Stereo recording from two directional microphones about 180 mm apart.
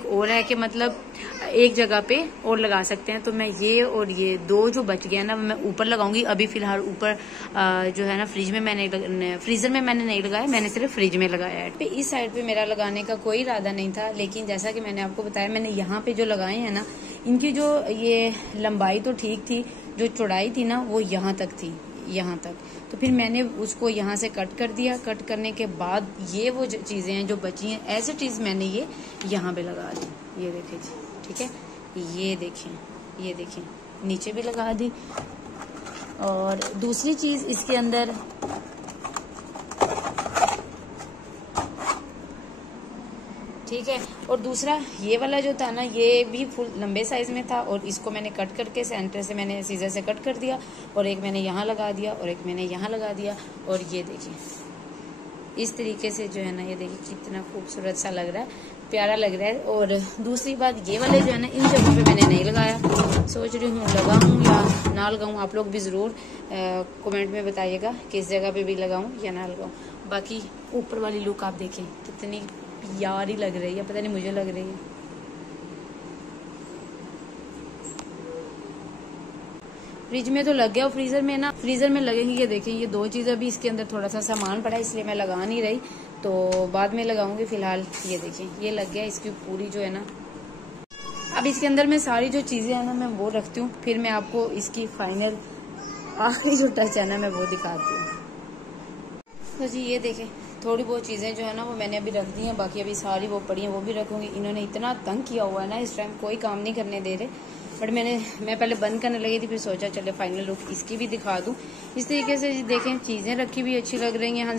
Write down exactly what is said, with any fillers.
और है कि मतलब एक जगह पे और लगा सकते हैं। तो मैं ये और ये दो जो बच गया ना मैं ऊपर लगाऊंगी। अभी फिलहाल ऊपर जो है ना फ्रिज में मैंने फ्रीजर में मैंने नहीं लगाया, मैंने सिर्फ फ्रिज में लगाया है। पे इस साइड पे मेरा लगाने का कोई इरादा नहीं था, लेकिन जैसा कि मैंने आपको बताया मैंने यहाँ पे जो लगाए हैं ना इनकी जो ये लंबाई तो ठीक थी, जो चौड़ाई थी ना वो यहाँ तक थी, यहाँ तक। तो फिर मैंने उसको यहाँ से कट कर दिया। कट करने के बाद ये वो चीजें हैं जो बची हैं एज इट इज मैंने ये यहाँ पे लगा दी। ये देखें जी, ठीक है, ये देखें, ये देखें नीचे भी लगा दी। और दूसरी चीज इसके अंदर ठीक है, और दूसरा ये वाला जो था ना ये भी फुल लंबे साइज में था और इसको मैंने कट करके सेंटर से मैंने सीजर से कट कर दिया और एक मैंने यहाँ लगा दिया और एक मैंने यहाँ लगा दिया। और ये देखिए इस तरीके से जो है ना ये देखिए कितना खूबसूरत सा लग रहा है, प्यारा लग रहा है। और दूसरी बात ये वाले जो है ना इन जगहों पे मैंने नहीं लगाया, सोच रही हूँ लगाऊं या ना लगाऊं। आप लोग भी जरूर कमेंट में बताइएगा किस जगह पे भी लगाऊं या ना लगाऊं। बाकी ऊपर वाली लुक आप देखें कितनी प्यारी लग रही है, पता नहीं मुझे लग रही है। फ्रिज में तो लग गया और फ्रीजर में ना फ्रीजर में लगेंगी। ये देखें ये दो चीजें भी इसके अंदर थोड़ा सा सामान पड़ा है इसलिए मैं लगा नहीं रही, तो बाद में लगाऊंगी। फिलहाल ये देखें ये लग गया, इसकी पूरी जो है ना अब इसके अंदर मैं सारी जो चीजें है ना मैं वो रखती हूँ, फिर मैं आपको इसकी फाइनल आखिरी जो टच है ना मैं वो दिखाती हूँ। तो जी ये देखें थोड़ी बहुत चीजें जो है ना वो मैंने अभी रख दी हैं, बाकी अभी सारी वो पड़ी हैं वो भी रखूंगी। इन्होंने इतना तंग किया हुआ है ना इस टाइम कोई काम नहीं करने दे रहे, बट मैंने मैं पहले बंद करने लगी थी फिर सोचा चले फाइनल लुक इसकी भी दिखा दूं। इस तरीके से देखें चीजें रखी हुई अच्छी लग रही हैं।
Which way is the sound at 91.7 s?
5° right (ahead or behind).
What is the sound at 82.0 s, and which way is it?
A woman's voice, 10° left (ahead or behind).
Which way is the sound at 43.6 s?
Centre (ahead or behind).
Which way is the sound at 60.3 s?
5° right (ahead or behind).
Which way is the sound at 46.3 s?
5° left (ahead or behind).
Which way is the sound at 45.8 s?
10° right (ahead or behind).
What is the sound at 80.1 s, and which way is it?
A woman's voice, 5° right (ahead or behind).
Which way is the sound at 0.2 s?
Centre (ahead or behind).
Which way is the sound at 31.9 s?
Centre (ahead or behind).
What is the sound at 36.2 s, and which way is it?
Speech, 15° right (ahead or behind).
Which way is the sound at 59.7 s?
25° right (ahead or behind).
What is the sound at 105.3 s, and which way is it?
A woman's voice, centre (ahead or behind).